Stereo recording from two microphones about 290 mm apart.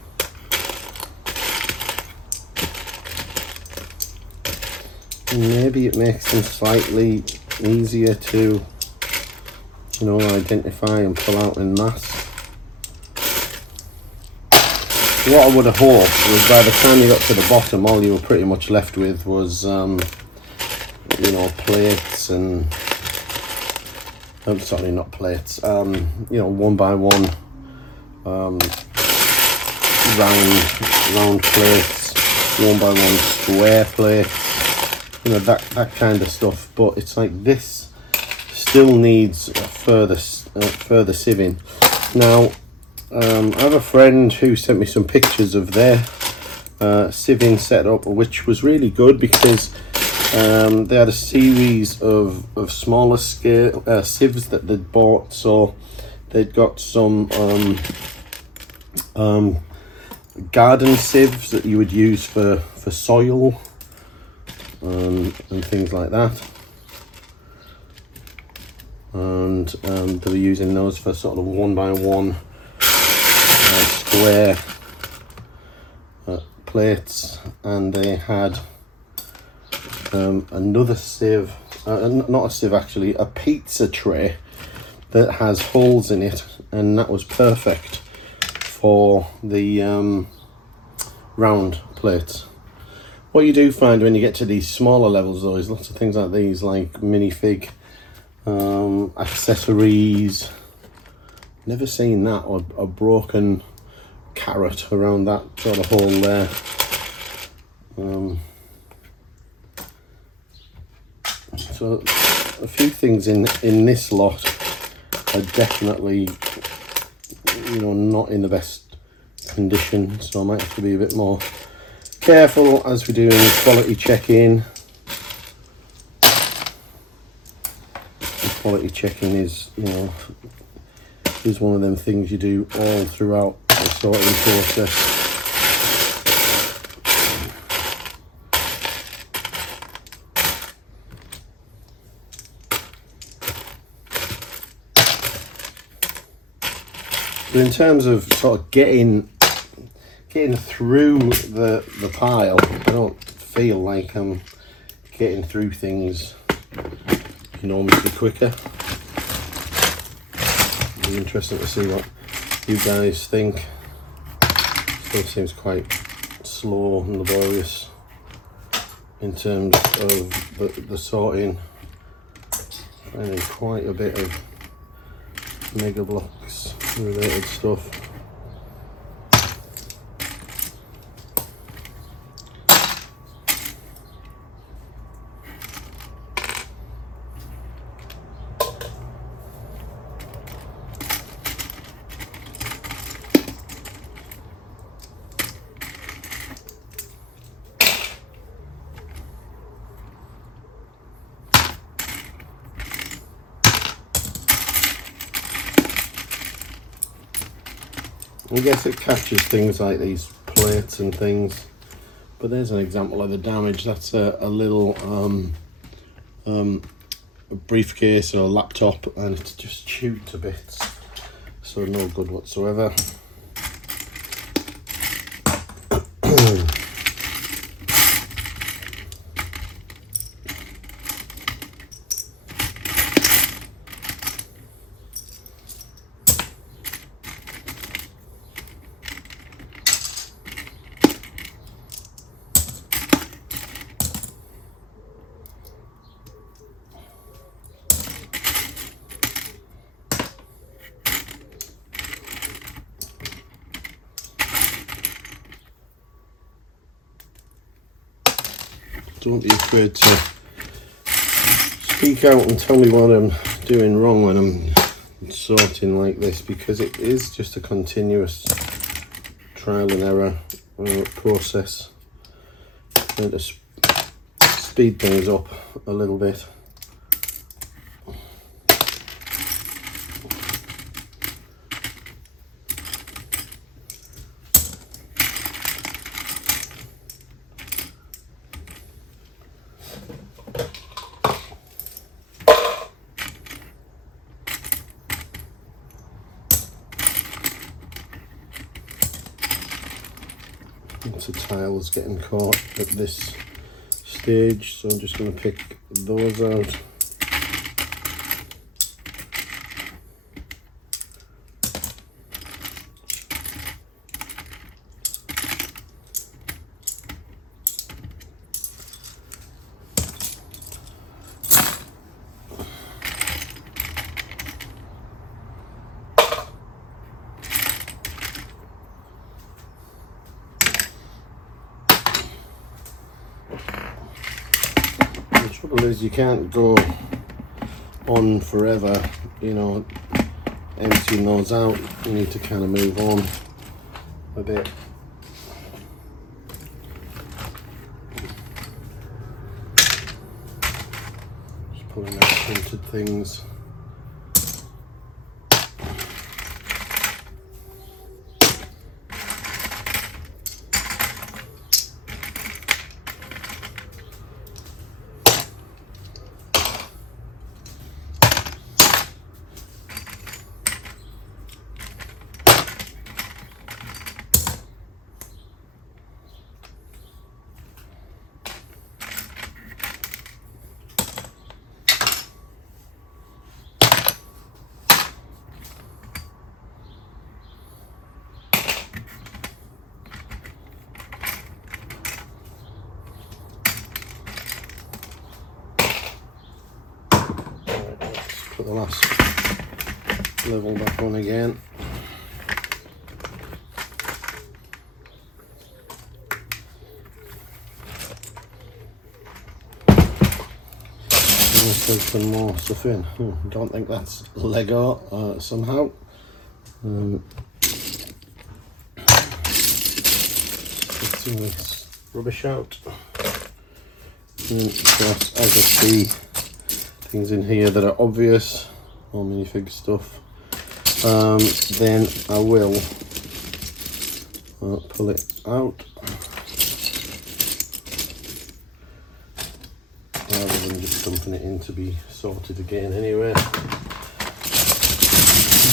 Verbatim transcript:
Maybe it makes them slightly easier to, you know, identify and pull out in mass. What I would have hoped was by the time you got to the bottom, all you were pretty much left with was, um, you know, plates and, I'm sorry, not plates, um, you know, one by one um, round, round plates, one by one square plates. You know, that, that kind of stuff, but it's like this still needs a further, uh, further sieving. Now, um, I have a friend who sent me some pictures of their uh, sieving setup, which was really good because um, they had a series of, of smaller scale uh, sieves that they'd bought. So they'd got some um, um, garden sieves that you would use for, for soil, Um, and things like that, and um, they were using those for sort of one by one uh, square uh, plates, and they had um, another sieve, uh, not a sieve actually, a pizza tray that has holes in it, and that was perfect for the um, round plates. What you do find when you get to these smaller levels though is lots of things like these, like minifig um, accessories. Never seen that, or a broken carrot around that sort of hole there. Um, so a few things in, in this lot are definitely, you know, not in the best condition, so I might have to be a bit more careful as we do in quality check-in. Quality checking is, you know, is one of them things you do all throughout the sorting process. But in terms of sort of getting Getting through the, the pile, I don't feel like I'm getting through things enormously quicker. It'll be interesting to see what you guys think. Still seems quite slow and laborious in terms of the, the sorting. Finding quite a bit of Mega Bloks related stuff. I guess it catches things like these plates and things, but there's an example of the damage. That's a, a little um, um, a briefcase or a laptop, and it's just chewed to bits, so no good whatsoever. Don't be afraid to speak out and tell me what I'm doing wrong when I'm sorting like this, because it is just a continuous trial and error uh, process. I'm going to sp speed things up a little bit. Lots of tiles getting caught at this stage, so I'm just going to pick those out. The trouble is you can't go on forever, you know, emptying those out. You need to kind of move on a bit. Just pulling out printed things. Put the last level back on again. Let's put some more stuff in. Oh, don't think that's Lego uh, somehow. Um, get some of this rubbish out. And of course, I just see things in here that are obvious, or minifig stuff, um, then I will uh, pull it out rather than just dumping it in to be sorted again anyway.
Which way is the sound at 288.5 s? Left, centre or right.
Centre.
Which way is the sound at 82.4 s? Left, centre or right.
Centre.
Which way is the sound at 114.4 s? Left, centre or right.
Centre.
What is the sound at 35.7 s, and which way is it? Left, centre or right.
Speech, centre.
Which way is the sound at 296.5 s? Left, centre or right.
Centre.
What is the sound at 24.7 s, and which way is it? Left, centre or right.
Speech, centre.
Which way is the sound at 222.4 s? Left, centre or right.
Centre.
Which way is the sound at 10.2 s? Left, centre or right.
Centre.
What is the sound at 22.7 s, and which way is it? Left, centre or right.
Crumpling, centre.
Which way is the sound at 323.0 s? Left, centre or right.
Centre.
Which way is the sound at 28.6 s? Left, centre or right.
Centre.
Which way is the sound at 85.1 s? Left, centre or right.
Centre.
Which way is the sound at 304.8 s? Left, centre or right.
Centre.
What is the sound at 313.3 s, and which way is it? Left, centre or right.
Typing, centre.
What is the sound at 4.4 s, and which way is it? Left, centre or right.
Coin, centre.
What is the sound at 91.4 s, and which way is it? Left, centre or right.
Speech, centre.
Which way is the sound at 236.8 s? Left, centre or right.
Centre.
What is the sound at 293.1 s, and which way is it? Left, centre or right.
Typewriter, centre.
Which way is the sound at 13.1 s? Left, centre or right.
Centre.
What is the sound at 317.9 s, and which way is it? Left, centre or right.
Typing, centre.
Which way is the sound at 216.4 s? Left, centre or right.
Right.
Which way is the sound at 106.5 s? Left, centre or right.
Centre.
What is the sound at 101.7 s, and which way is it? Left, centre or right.
Speech, centre.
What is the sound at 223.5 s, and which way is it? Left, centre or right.
Typing, centre.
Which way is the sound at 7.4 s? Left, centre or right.
Centre.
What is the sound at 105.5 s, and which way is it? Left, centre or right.
Speech, centre.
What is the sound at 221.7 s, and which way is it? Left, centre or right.
Speech, right.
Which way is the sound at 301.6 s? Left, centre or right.
Centre.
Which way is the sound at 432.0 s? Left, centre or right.
Centre.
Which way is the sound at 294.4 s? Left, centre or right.
Centre.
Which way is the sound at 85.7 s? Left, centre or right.
Right.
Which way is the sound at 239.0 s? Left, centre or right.
Centre.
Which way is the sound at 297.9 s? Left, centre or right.
Centre.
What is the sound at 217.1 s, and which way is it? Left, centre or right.
Typing, right.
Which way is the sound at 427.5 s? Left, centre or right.
Centre.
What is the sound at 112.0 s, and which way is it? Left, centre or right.
Coin, centre.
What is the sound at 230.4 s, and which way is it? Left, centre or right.
Typing, centre.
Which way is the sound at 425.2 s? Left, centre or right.
Centre.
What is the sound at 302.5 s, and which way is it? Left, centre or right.
Coin, centre.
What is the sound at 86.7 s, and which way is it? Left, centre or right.
Speech, centre.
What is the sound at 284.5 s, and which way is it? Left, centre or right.
Coin, centre.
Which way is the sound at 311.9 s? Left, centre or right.
Centre.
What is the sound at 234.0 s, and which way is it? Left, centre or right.
Typewriter, centre.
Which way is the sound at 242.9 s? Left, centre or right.
Centre.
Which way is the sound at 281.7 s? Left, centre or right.
Centre.